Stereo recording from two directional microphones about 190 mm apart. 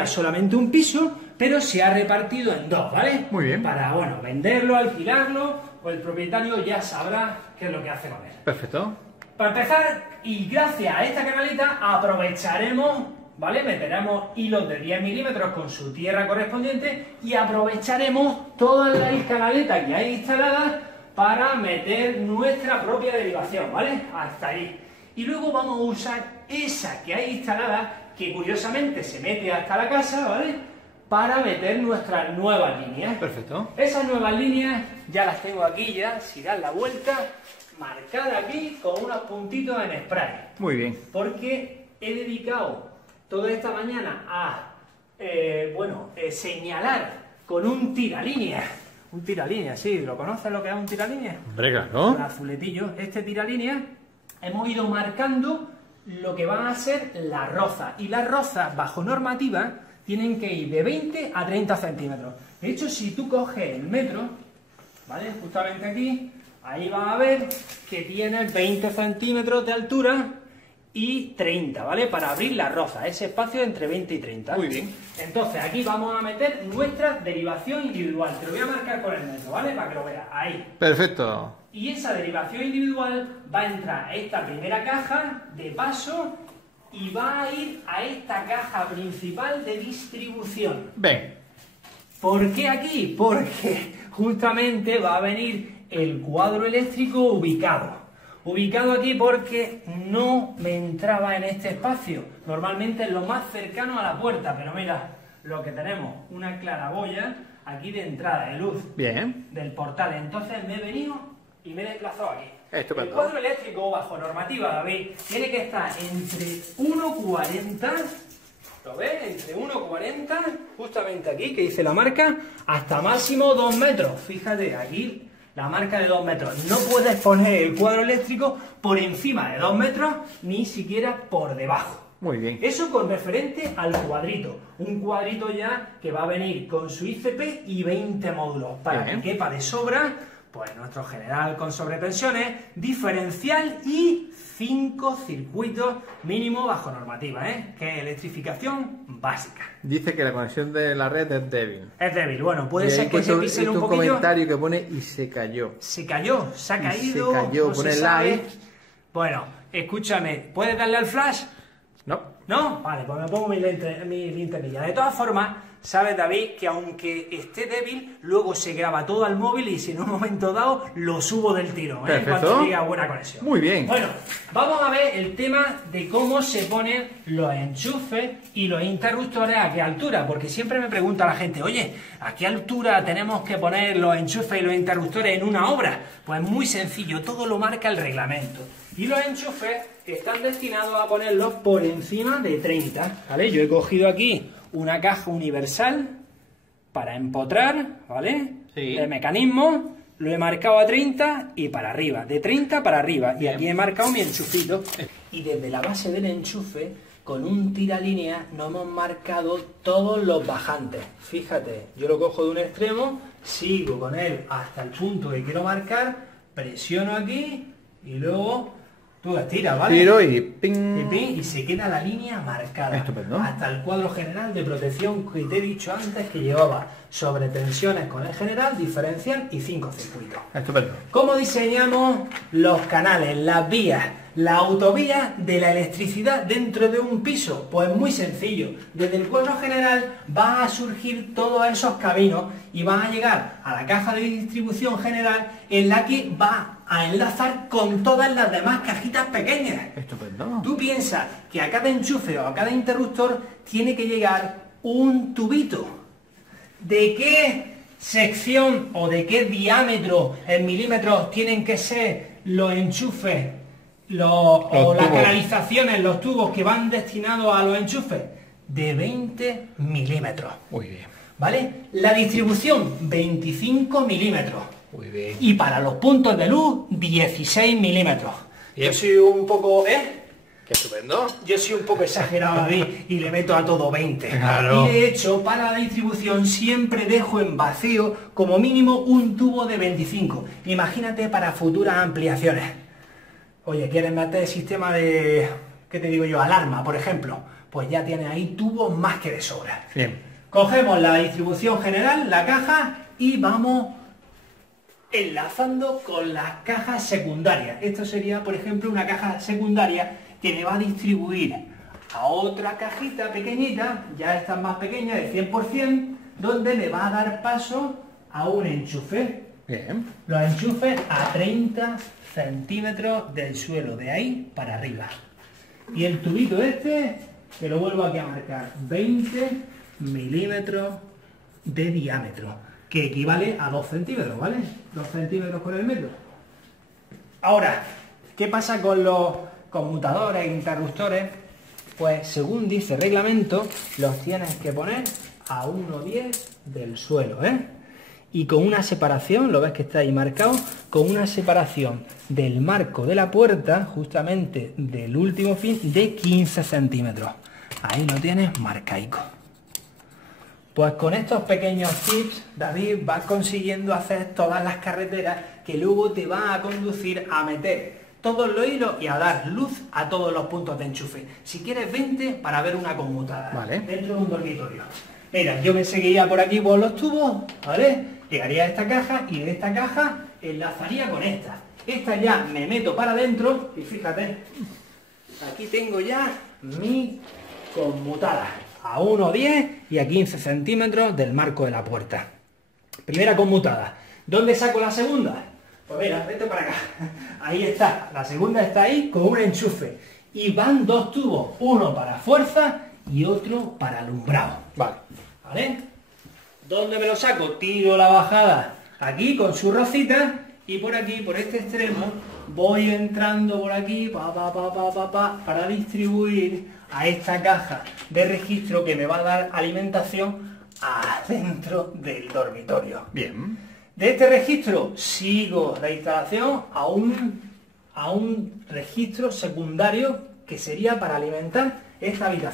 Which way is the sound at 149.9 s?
15° right (ahead or behind).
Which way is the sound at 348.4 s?
50° left (ahead or behind).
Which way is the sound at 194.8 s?
20° left (ahead or behind).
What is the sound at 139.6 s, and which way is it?
Speech, 5° left (ahead or behind).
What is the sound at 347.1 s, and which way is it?
Speech, 25° left (ahead or behind).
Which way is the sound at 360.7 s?
30° left (ahead or behind).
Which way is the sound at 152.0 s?
Centre (ahead or behind).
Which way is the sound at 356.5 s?
65° left (ahead or behind).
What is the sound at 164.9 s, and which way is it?
A man's voice, centre (ahead or behind).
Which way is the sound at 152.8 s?
20° right (ahead or behind).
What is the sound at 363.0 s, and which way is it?
A man's voice, centre (ahead or behind).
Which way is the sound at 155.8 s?
Centre (ahead or behind).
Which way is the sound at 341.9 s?
25° left (ahead or behind).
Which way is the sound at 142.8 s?
5° left (ahead or behind).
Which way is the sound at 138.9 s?
20° right (ahead or behind).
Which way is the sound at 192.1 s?
10° left (ahead or behind).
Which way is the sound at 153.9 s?
10° right (ahead or behind).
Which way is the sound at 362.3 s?
15° left (ahead or behind).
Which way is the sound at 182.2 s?
Centre (ahead or behind).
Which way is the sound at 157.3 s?
15° right (ahead or behind).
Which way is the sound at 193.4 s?
50° left (ahead or behind).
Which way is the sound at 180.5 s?
Centre (ahead or behind).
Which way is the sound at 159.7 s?
Centre (ahead or behind).